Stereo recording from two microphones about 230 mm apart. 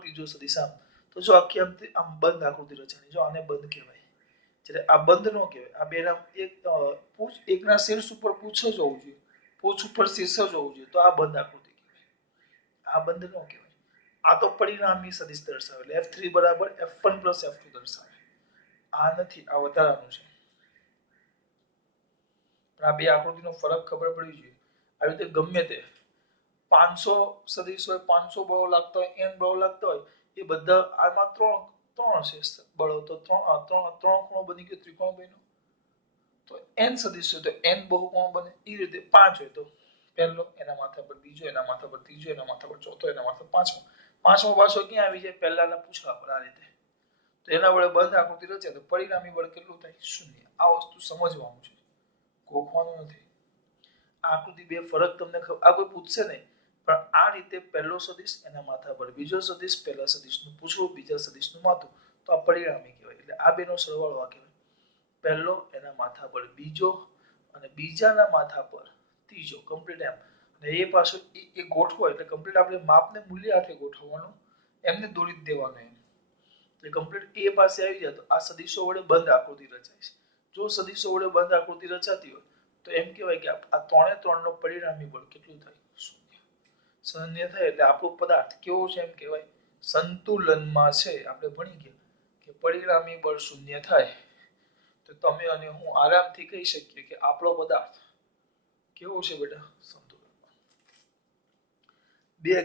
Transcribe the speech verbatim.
ત્રીજો સદિશાંક તો જો આખી આમ બંધ આકૃતિ રચાણી જો આને બંધ કહેવાય જ્યારે આ બંધ નો કહેવાય આ બેના એક પૂછ એકના શીર્ષ ઉપર પૂછ જ હોવું જોઈએ પૂછ ઉપર શીર્ષ જ હોવું જોઈએ તો આ બંધ આકૃતિ કહેવાય આ બંધ નો કહેવાય આ તો પરિણામી સદિશ દર્શાવે એટલે એફ થ્રી બરાબર F one plus F two દર્શાવે આ નથી આ વધારાનું છે પણ આ બે આકૃતિનો ફરક ખબર પડવી જોઈએ આવી રીતે ગમે તે પાંચસો સદિશ હોય પાંચસો બળો લાગતો હોય એન બળો લાગતો હોય એ બધા આમાં ત્રણ ત્રણ છે બળો તો ત્રણ ત્રણ ત્રણ ખૂણો બની ગયો ત્રિકોણ બન્યો તો એન સદિશ હોય તો એન બહુકોણ બને એ રીતે પાંચ હોય તો પહેલો એના માથા પર બીજો એના માથા પર ત્રીજો એના માથા પર ચોથો એના માથા પર પાંચમો પાંચમો પાછો ક્યાં આવી જાય પહેલાના પૂછવા પર આ રીતે તો એના વડે બંધ આકૃતિ રચે તો પરિણામી બળ કેટલું થાય શૂન્ય આ વસ્તુ સમજવાનું છે ગોખવાનું નથી આ આકૃતિ બે ફરક તમને આ કોઈ પૂછશે નહીં પણ આ રીતે પહેલો સદિશ એના માથા પર બીજો સદિશ પહેલા સદિશનું પૂછવું બીજા સદિશનું માથું તો આ પરિણામી કહેવાય એટલે આ બેનો સરવાળો આ કહેવાય પહેલો એના માથા પર બીજો અને બીજાના માથા પર ત્રીજો કમ્પ્લીટ એમ અને એ પાછો એ ગોઠવો એટલે કમ્પ્લીટ આપણે માપને મૂલ્ય હાથે ગોઠવવાનું એમને દોરી જ દેવાનું એમ એટલે કમ્પ્લીટ એ પાસે આવી જાય તો આ સદિશો વડે બંધ આકૃતિ રચાય છે જો સદિશો વડે બંધ આકૃતિ રચાતી હોય તો એમ કહેવાય કે આ ત્રણે ત્રણ નો પરિણામી બળ કેટલું થાય શૂન્ય શૂન્ય થાય એટલે આપણો પદાર્થ કેવો છે એમ કહેવાય સંતુલનમાં છે આપણે ભણી ગયા કે પરિણામી બળ શૂન્ય થાય તો તમે અને હું આરામથી કહી શકીએ કે આપણો પદાર્થ કેવો છે બેટા સંતુલનમાં બે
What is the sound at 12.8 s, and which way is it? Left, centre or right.
A man's voice, left.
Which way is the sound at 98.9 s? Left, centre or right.
Left.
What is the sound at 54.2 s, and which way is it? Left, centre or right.
A man's voice, left.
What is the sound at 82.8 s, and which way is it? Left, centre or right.
Speech, left.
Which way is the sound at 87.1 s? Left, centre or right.
Left.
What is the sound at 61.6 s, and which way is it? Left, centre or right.
Speech, left.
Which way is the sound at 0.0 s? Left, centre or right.
Left.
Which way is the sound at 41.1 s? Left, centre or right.
Left.